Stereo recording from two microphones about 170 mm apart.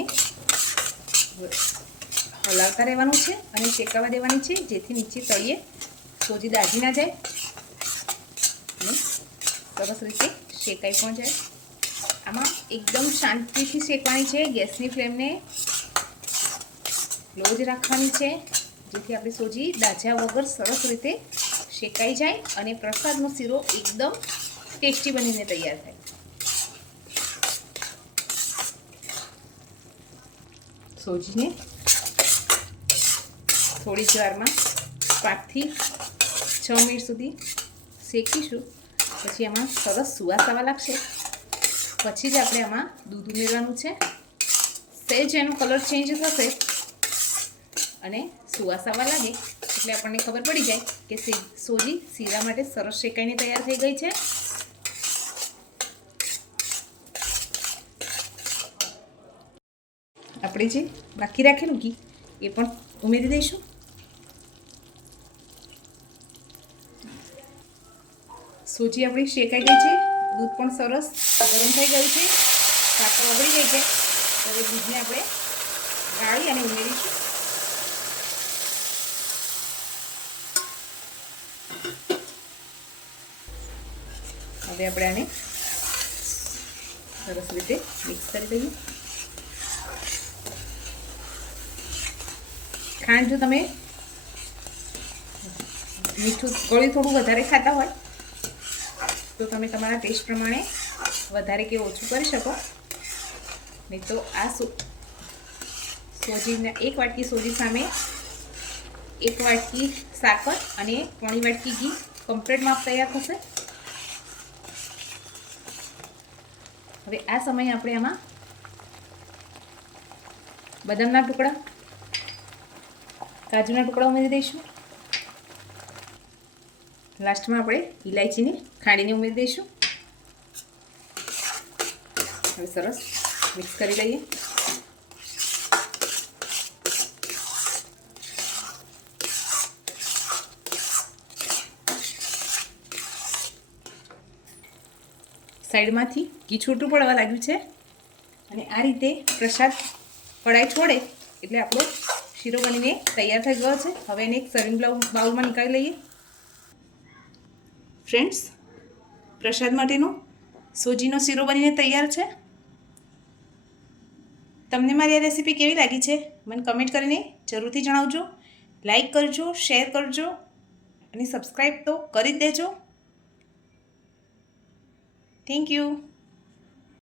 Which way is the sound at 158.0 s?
Centre (ahead or behind).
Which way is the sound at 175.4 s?
5° left (ahead or behind).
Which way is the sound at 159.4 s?
Centre (ahead or behind).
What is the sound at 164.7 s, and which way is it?
A woman's voice, 5° left (ahead or behind).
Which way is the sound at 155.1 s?
70° left (ahead or behind).